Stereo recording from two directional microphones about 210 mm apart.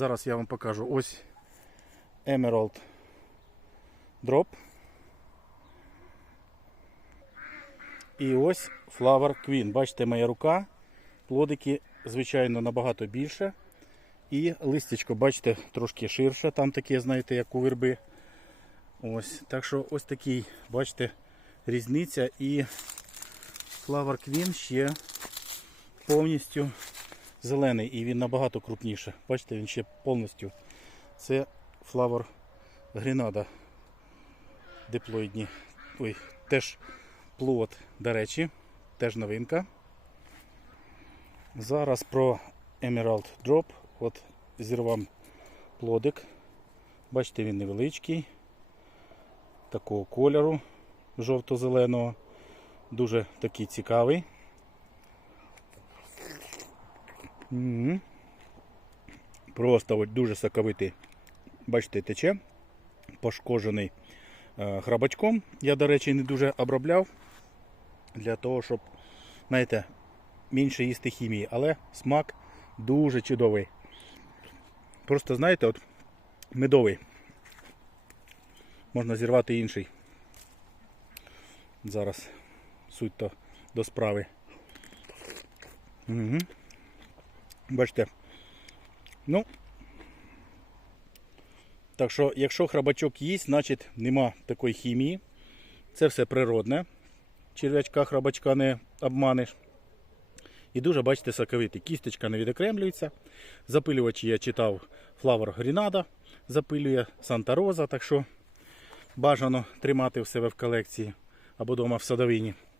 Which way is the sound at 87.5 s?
Centre (ahead or behind).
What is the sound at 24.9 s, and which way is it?
Crumpling, 25° left (ahead or behind).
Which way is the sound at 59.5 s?
Centre (ahead or behind).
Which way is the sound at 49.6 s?
Centre (ahead or behind).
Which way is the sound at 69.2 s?
Centre (ahead or behind).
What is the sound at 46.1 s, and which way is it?
Speech, centre (ahead or behind).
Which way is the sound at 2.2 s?
Centre (ahead or behind).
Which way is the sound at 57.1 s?
10° right (ahead or behind).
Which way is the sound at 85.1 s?
10° right (ahead or behind).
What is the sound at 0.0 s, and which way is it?
Speech, centre (ahead or behind).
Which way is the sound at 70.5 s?
Centre (ahead or behind).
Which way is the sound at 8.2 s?
Centre (ahead or behind).